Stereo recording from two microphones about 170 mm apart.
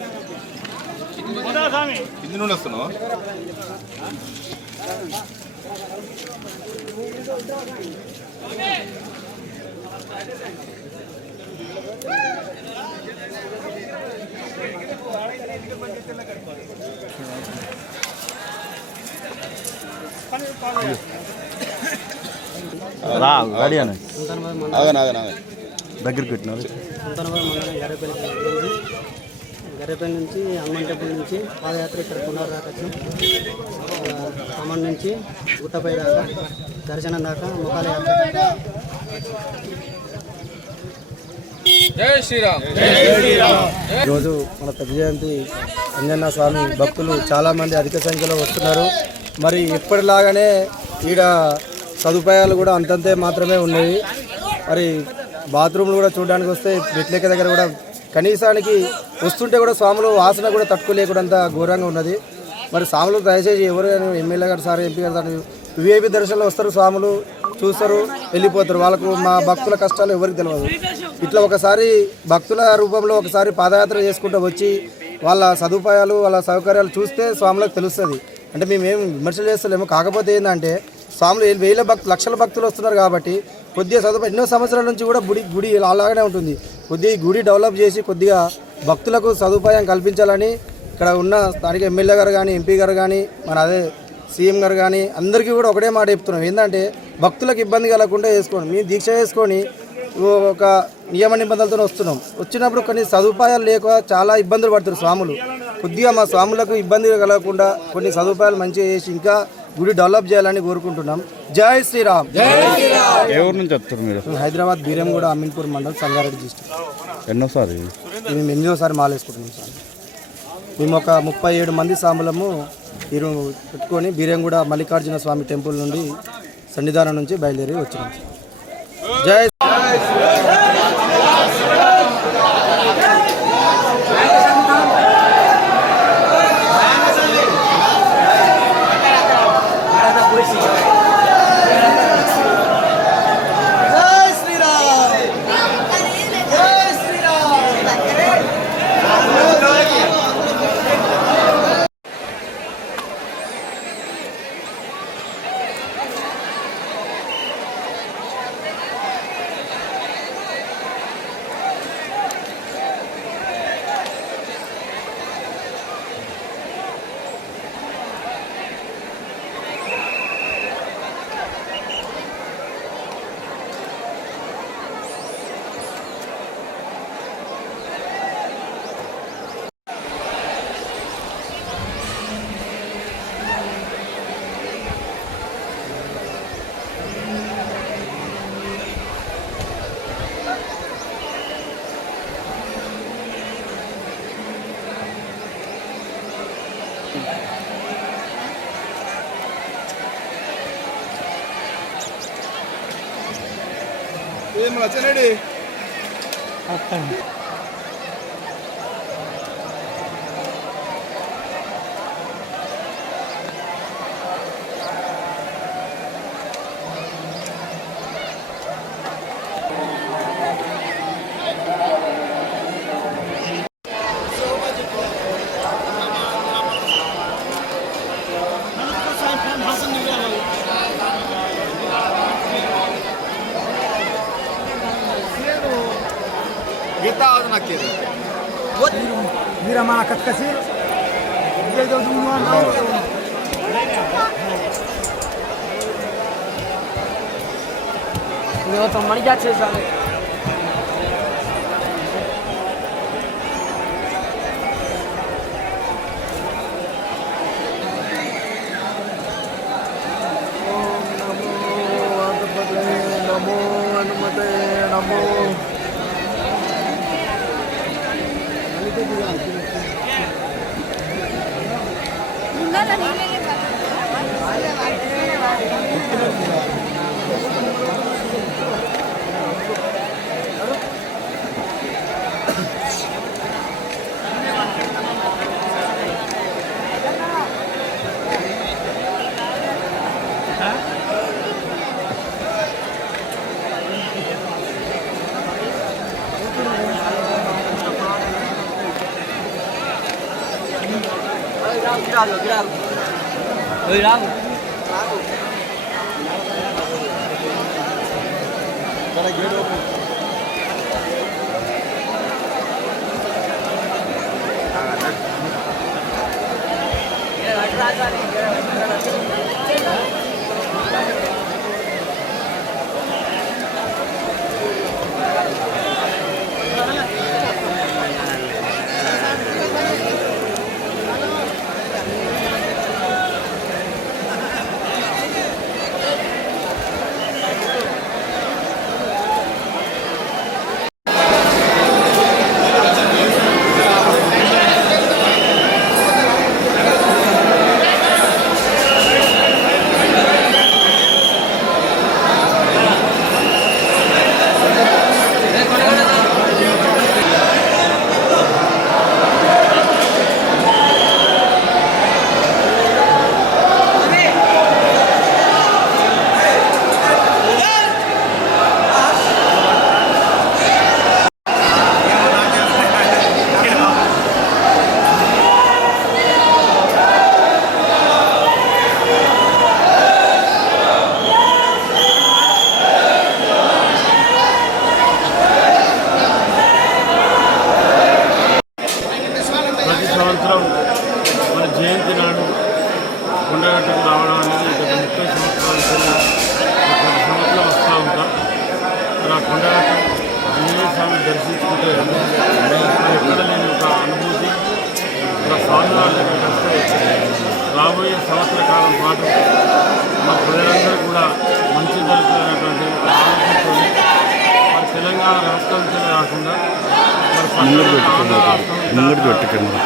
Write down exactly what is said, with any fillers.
కింది నుండి వస్తున్నావు గాడి అని దగ్గరికి పెట్టినారు. గరేపల్లి నుంచి హనుమాన్ టెంపుల్ నుంచి పాదయాత్ర ఇక్కడ పునర్ దాకా ఖమ్మం నుంచి గుట్టపై దాకా దర్శనం దాకా మొక్కల యాత్ర. జై శ్రీరామ్. ఈరోజు మన పెద్ద జయంతి అంజన్న స్వామి భక్తులు చాలామంది అధిక సంఖ్యలో వస్తున్నారు. మరి ఎప్పటిలాగానే ఈడ సదుపాయాలు కూడా అంతంతే మాత్రమే ఉన్నాయి. మరి బాత్రూమ్లు కూడా చూడడానికి వస్తే మెట్లెక్క దగ్గర కూడా కనీసానికి వస్తుంటే కూడా స్వాములు వాసన కూడా తట్టుకోలేకుండా ఘోరంగా ఉన్నది. మరి స్వాములు దయచేసి ఎవరు ఎమ్మెల్యే గారు సార్ ఎంపీ గారు విఐపి దర్శనంలో వస్తారు, స్వాములు చూస్తారు, వెళ్ళిపోతారు. వాళ్ళకు మా భక్తుల కష్టాలు ఎవరికి తెలియదు. ఇట్లా ఒకసారి భక్తుల రూపంలో ఒకసారి పాదయాత్ర చేసుకుంటూ వచ్చి వాళ్ళ సదుపాయాలు వాళ్ళ సౌకర్యాలు చూస్తే స్వాములకు తెలుస్తుంది. అంటే మేమేం విమర్శలు చేస్తలేము. కాకపోతే ఏంటంటే స్వాములు వేల భక్తులు లక్షల భక్తులు వస్తున్నారు కాబట్టి కొద్దిగా సదుపాయం ఎన్నో సంవత్సరాల నుంచి కూడా గుడి గుడి అలాగనే ఉంటుంది. కొద్దిగా గుడి డెవలప్ చేసి కొద్దిగా భక్తులకు సదుపాయం కల్పించాలని ఇక్కడ ఉన్న స్థానిక ఎమ్మెల్యే గారు కానీ ఎంపీ గారు కానీ మన అదే సీఎం గారు కానీ అందరికీ కూడా ఒకటే మాట చెప్తున్నాం. ఏంటంటే భక్తులకు ఇబ్బంది కలగకుండా వేసుకోండి. మేము దీక్ష వేసుకొని ఒక నియమ నిబంధనలతో వస్తున్నాం. వచ్చినప్పుడు కొన్ని సదుపాయాలు లేక చాలా ఇబ్బందులు పడుతున్నారు స్వాములు. కొద్దిగా మా స్వాములకు ఇబ్బంది కలగకుండా కొన్ని సదుపాయాలు మంచిగా చేసి ఇంకా గుడి డెవలప్ చేయాలని కోరుకుంటున్నాం. జై శ్రీరామ్. ఎవరి నుంచి వస్తారు మీరు? హైదరాబాద్ బీరంగూడ అమీన్పూర్ మండలం సంగారెడ్డి డిస్ట్రిక్ట్. ఎన్నోసారి మేము ఎనిమిదోసారి మాలేసుకుంటున్నాం సార్. మేము ఒక ముప్పై ఏడు మంది సాములము మీరు పెట్టుకొని బీరంగూడ మల్లికార్జున స్వామి టెంపుల్ నుండి సన్నిధానం నుంచి బయలుదేరి వచ్చినాం. జై వచ్చానండి. Kita ağzına kedi. What? Mira mana kat kasih. Dia jauh duluan. Ini orang mari jatuh sana. Namo, namo, Hanumate, namo. Gira dulu, gira dulu. Gira dulu. Cara gira dulu. Gira, gira, gira, gira. మన జయంతి నాడు కొండగట్టుకు రావడం అనేది గత ముప్పై సంవత్సరాల ప్రతి సంవత్సరం వస్తూ ఉంటాం. అలా కొండగట్టు ఆంజనేయ స్వామిని దర్శించుకుంటే ఎక్కడ లేని ఒక అనుభూతి. ఇలా స్వామివారి దగ్గరికి వస్తే రాబోయే సంవత్సర కాలం పాటు మా ప్రజలందరూ కూడా మంచి జరుగుతున్నటువంటి ఆలోచనతో మరి తెలంగాణ రాష్ట్రం కాకుండా మరి రాష్ట్రం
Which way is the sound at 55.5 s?
30° left (ahead or behind).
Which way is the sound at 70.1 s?
20° left (ahead or behind).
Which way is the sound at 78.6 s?
25° left (ahead or behind).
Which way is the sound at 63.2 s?
30° left (ahead or behind).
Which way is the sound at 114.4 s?
25° left (ahead or behind).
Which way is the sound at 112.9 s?
85° left.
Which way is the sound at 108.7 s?
25° left (ahead or behind).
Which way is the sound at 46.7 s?
15° left (ahead or behind).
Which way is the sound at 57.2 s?
20° left (ahead or behind).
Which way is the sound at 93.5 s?
25° left (ahead or behind).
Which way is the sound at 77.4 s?
Centre (ahead or behind).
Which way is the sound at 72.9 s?
5° left (ahead or behind).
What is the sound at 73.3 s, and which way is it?
Speech, 25° left (ahead or behind).